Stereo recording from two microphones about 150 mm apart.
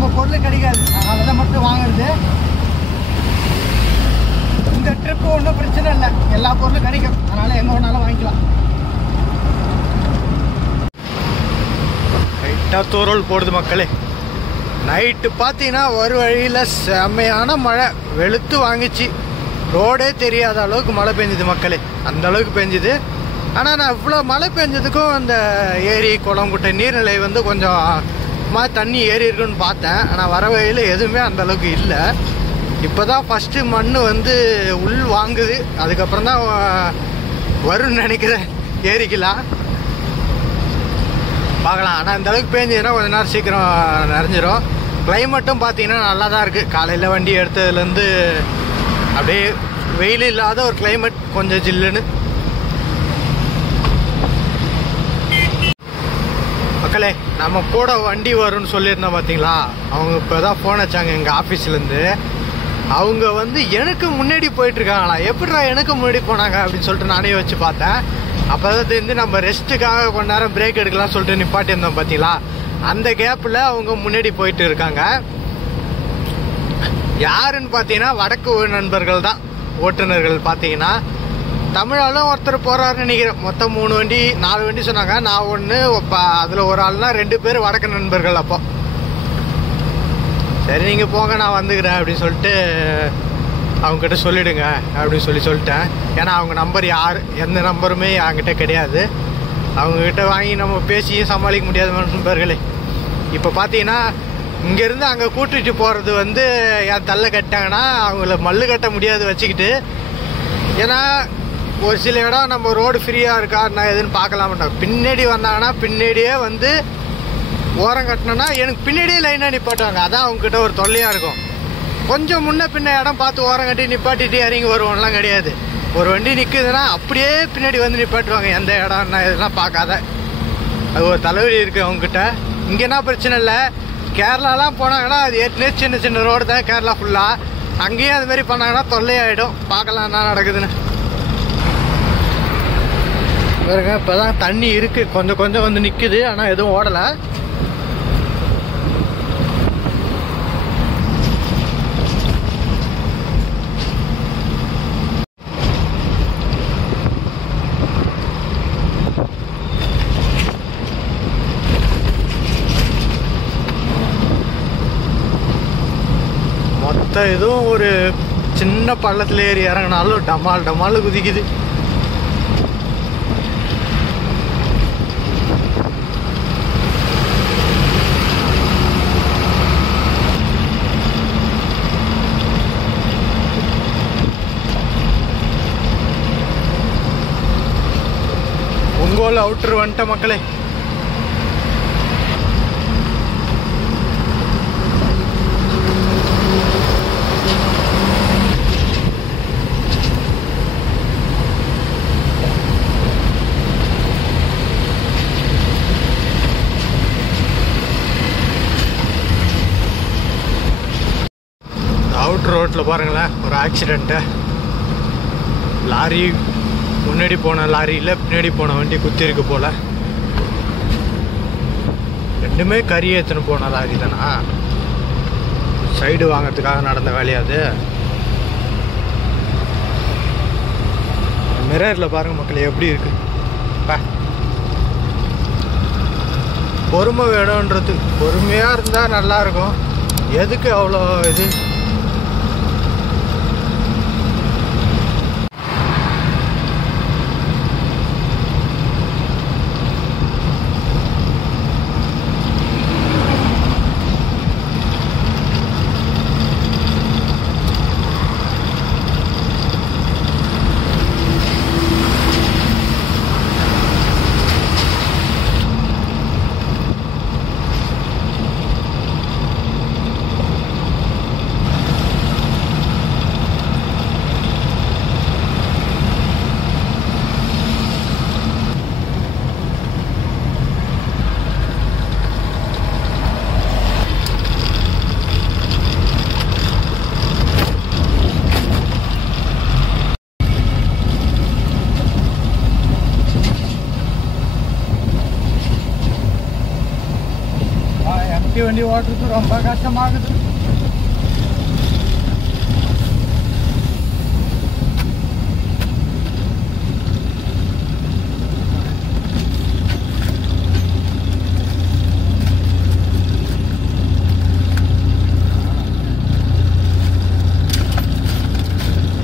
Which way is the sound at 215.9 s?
5° left (ahead or behind).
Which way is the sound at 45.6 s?
5° left (ahead or behind).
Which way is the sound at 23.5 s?
5° left (ahead or behind).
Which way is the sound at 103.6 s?
5° left (ahead or behind).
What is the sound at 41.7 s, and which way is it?
Speech, 5° left (ahead or behind).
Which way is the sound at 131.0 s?
5° left (ahead or behind).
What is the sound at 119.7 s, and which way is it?
Speech, 20° left (ahead or behind).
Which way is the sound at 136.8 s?
5° left (ahead or behind).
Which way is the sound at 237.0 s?
5° left (ahead or behind).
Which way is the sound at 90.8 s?
5° left (ahead or behind).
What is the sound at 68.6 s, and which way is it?
Speech, 5° left (ahead or behind).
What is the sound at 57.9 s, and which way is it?
Speech, 10° left (ahead or behind).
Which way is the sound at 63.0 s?
5° left (ahead or behind).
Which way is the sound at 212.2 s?
5° left (ahead or behind).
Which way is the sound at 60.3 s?
10° left (ahead or behind).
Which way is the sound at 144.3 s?
5° left (ahead or behind).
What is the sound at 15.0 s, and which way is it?
Speech, 5° left (ahead or behind).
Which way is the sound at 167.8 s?
5° left (ahead or behind).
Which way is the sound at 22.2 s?
Centre (ahead or behind).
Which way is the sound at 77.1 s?
5° left (ahead or behind).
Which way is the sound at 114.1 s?
5° left (ahead or behind).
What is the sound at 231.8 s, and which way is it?
Speech, 5° left (ahead or behind).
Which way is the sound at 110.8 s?
5° left (ahead or behind).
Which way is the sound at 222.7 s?
5° left (ahead or behind).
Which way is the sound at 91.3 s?
5° left (ahead or behind).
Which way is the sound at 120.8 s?
Centre (ahead or behind).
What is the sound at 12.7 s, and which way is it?
Speech, 5° left (ahead or behind).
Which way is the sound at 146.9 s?
15° left (ahead or behind).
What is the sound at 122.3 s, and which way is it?
Speech, 5° left (ahead or behind).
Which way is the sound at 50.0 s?
5° left (ahead or behind).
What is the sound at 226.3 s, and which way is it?
Speech, 10° left (ahead or behind).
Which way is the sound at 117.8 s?
5° left (ahead or behind).